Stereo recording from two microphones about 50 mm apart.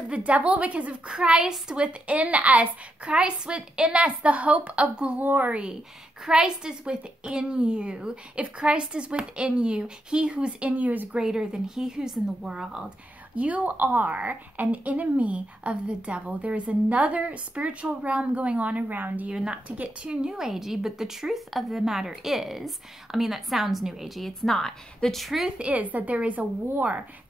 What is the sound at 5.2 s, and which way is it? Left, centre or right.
Speech, right.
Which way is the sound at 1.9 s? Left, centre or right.
Right.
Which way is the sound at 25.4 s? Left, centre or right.
Right.